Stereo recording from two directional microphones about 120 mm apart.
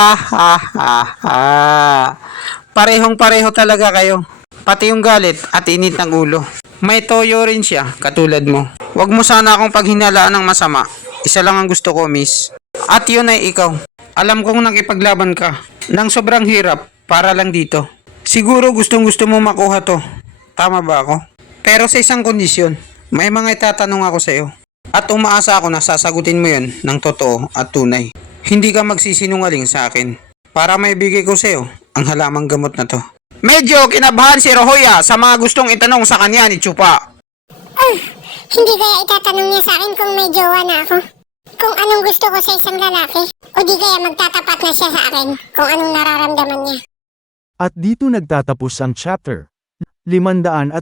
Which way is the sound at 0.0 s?
50° left (ahead or behind).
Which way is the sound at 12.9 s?
45° left (ahead or behind).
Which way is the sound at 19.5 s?
60° left (ahead or behind).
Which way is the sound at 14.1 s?
45° left (ahead or behind).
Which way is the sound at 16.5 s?
45° left (ahead or behind).